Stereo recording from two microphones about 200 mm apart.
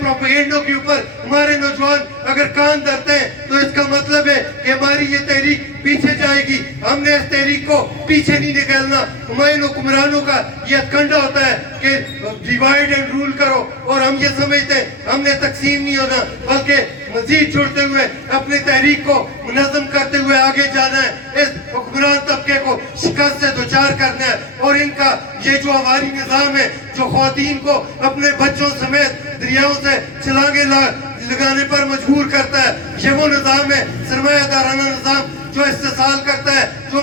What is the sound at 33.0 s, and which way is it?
A man's voice, 50° right (ahead or behind).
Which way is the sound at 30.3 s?
50° right (ahead or behind).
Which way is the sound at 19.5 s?
55° right (ahead or behind).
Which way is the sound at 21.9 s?
50° right (ahead or behind).